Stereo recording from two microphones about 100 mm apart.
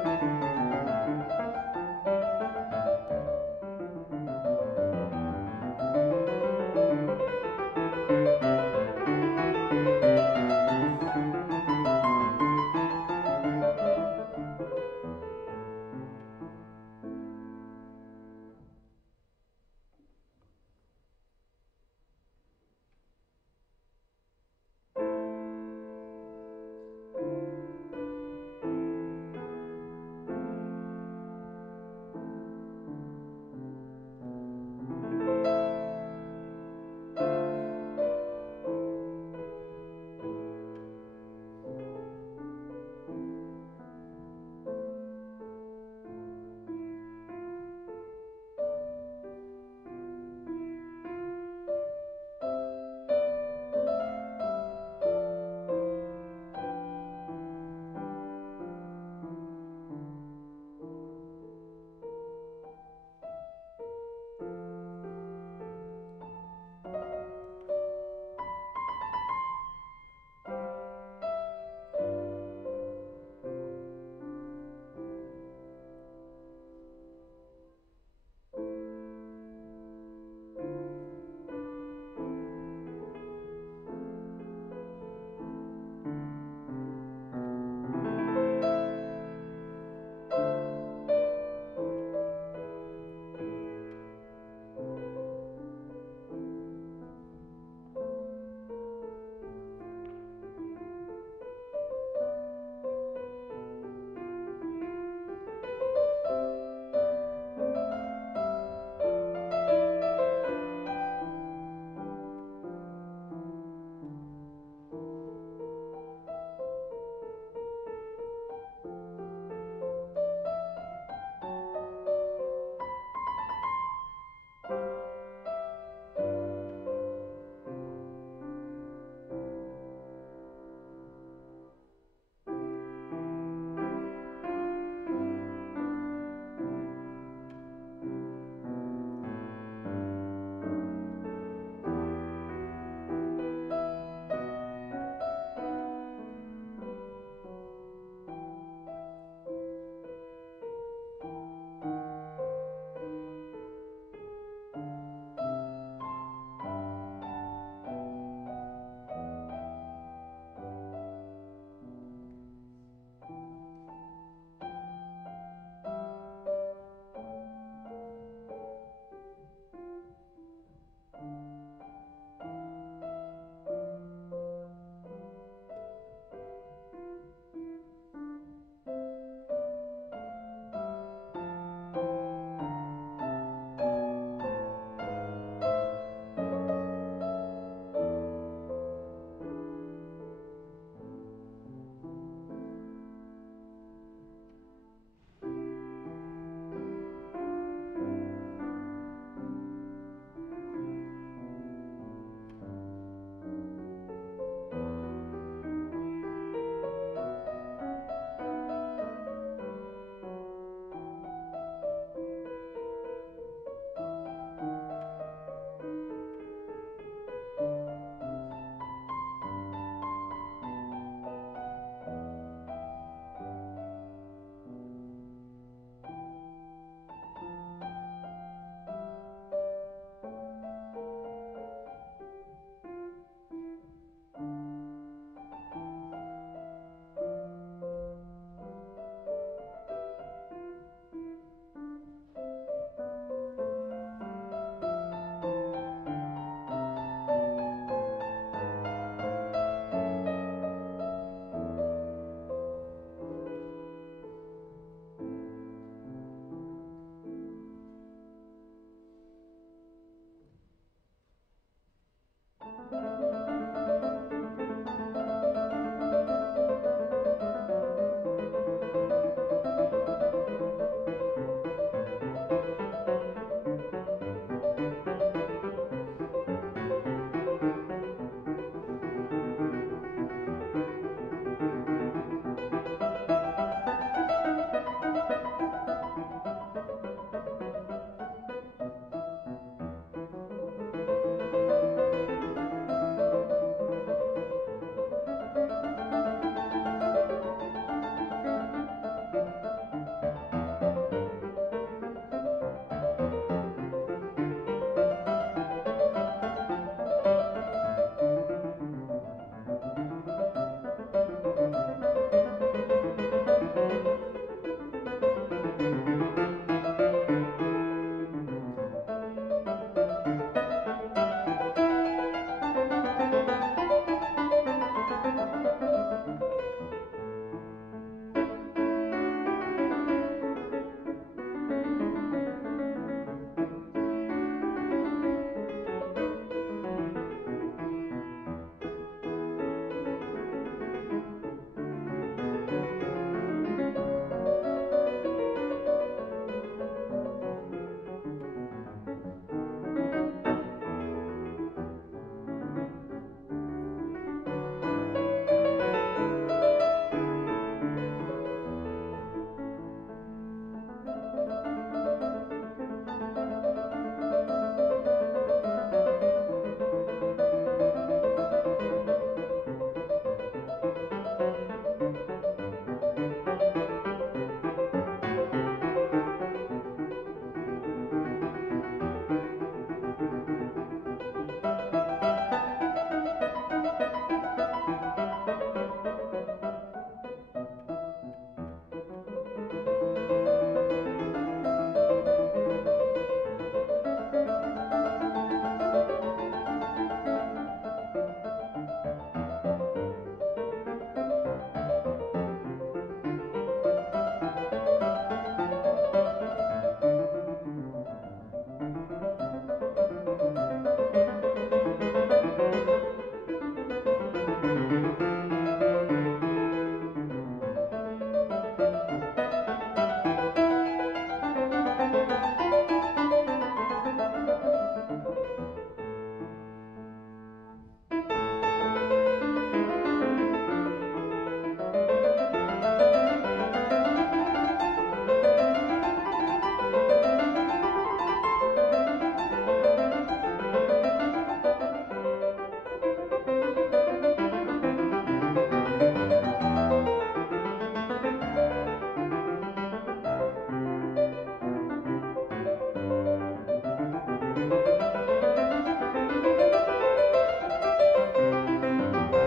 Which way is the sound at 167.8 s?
15° left (ahead or behind).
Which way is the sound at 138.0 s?
15° left (ahead or behind).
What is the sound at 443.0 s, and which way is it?
Music, 15° left (ahead or behind).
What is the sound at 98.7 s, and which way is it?
Music, 20° left (ahead or behind).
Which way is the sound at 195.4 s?
15° left (ahead or behind).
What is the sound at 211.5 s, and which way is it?
Music, 15° left (ahead or behind).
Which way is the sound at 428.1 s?
15° left (ahead or behind).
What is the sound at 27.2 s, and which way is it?
Music, 15° left (ahead or behind).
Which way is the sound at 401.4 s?
25° left (ahead or behind).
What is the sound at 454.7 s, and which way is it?
Music, 15° left (ahead or behind).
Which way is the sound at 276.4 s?
20° left (ahead or behind).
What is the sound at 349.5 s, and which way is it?
Music, 15° left (ahead or behind).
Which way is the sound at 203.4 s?
15° left (ahead or behind).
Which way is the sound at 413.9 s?
15° left (ahead or behind).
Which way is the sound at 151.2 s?
15° left (ahead or behind).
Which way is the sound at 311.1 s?
15° left (ahead or behind).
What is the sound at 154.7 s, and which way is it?
Music, 15° left (ahead or behind).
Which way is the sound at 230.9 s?
15° left (ahead or behind).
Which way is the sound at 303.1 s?
30° left (ahead or behind).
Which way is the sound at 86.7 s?
25° left (ahead or behind).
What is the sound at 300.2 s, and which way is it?
Music, 20° left (ahead or behind).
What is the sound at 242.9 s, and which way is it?
Music, 20° left (ahead or behind).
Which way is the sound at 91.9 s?
15° left (ahead or behind).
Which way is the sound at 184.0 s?
20° left (ahead or behind).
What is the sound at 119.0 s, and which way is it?
Music, 15° left (ahead or behind).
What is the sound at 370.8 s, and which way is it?
Music, 15° left (ahead or behind).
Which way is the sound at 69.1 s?
15° left (ahead or behind).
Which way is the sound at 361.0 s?
15° left (ahead or behind).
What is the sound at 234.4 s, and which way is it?
Music, 15° left (ahead or behind).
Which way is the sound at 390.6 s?
15° left (ahead or behind).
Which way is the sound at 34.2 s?
20° left (ahead or behind).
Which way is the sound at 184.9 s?
15° left (ahead or behind).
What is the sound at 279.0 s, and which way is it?
Music, 15° left (ahead or behind).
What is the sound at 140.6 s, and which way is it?
Music, 20° left (ahead or behind).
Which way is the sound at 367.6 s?
15° left (ahead or behind).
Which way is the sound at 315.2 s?
15° left (ahead or behind).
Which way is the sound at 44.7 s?
15° left (ahead or behind).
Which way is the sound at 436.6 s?
15° left (ahead or behind).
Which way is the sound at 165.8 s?
10° left (ahead or behind).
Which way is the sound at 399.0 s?
25° left (ahead or behind).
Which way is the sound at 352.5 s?
10° left (ahead or behind).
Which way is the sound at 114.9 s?
20° left (ahead or behind).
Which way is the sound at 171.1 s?
15° left (ahead or behind).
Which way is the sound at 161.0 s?
5° left (ahead or behind).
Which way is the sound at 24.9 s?
15° left (ahead or behind).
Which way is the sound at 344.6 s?
15° left (ahead or behind).